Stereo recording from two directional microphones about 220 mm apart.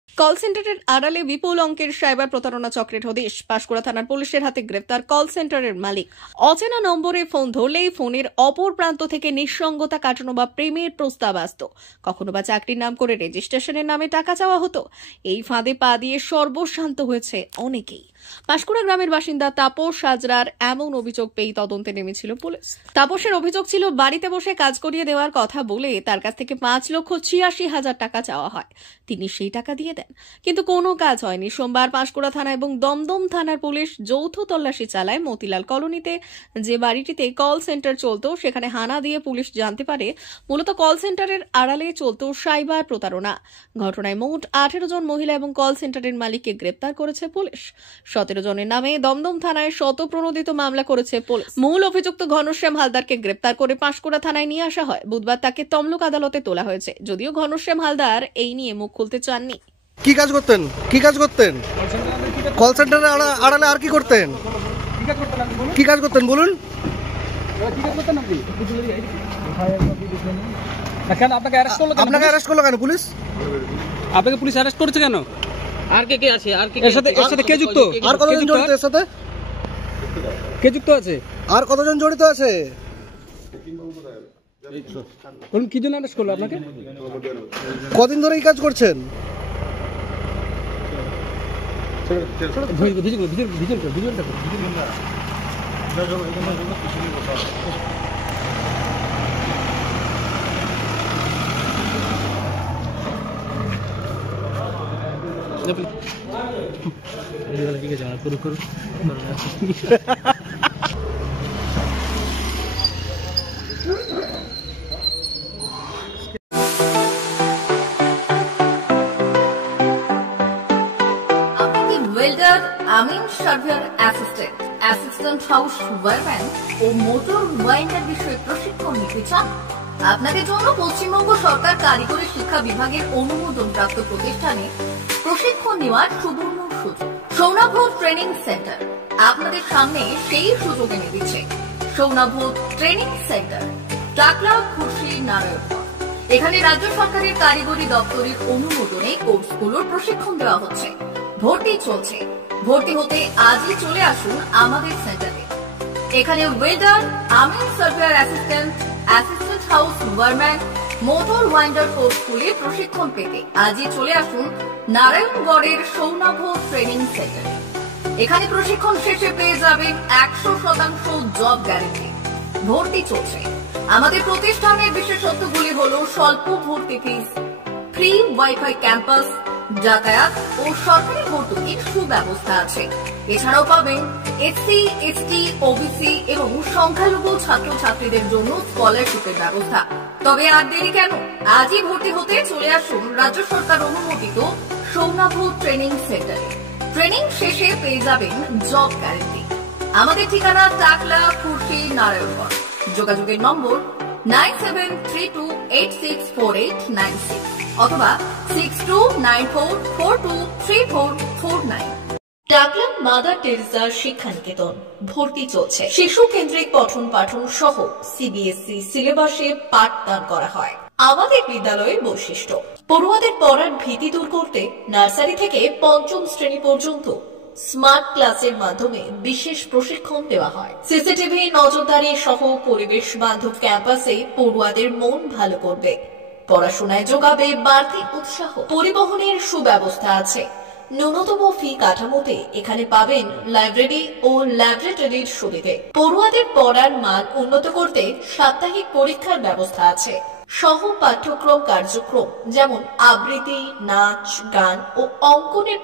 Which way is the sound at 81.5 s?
10° right (ahead or behind).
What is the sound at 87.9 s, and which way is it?
A man's voice, 10° right (ahead or behind).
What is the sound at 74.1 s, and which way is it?
Speech, 30° left (ahead or behind).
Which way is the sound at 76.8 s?
30° left (ahead or behind).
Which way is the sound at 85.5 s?
40° left (ahead or behind).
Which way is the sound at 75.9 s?
40° left (ahead or behind).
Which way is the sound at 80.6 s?
40° left (ahead or behind).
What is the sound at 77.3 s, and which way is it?
Speech, 40° left (ahead or behind).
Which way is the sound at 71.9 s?
10° right (ahead or behind).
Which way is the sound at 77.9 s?
5° right (ahead or behind).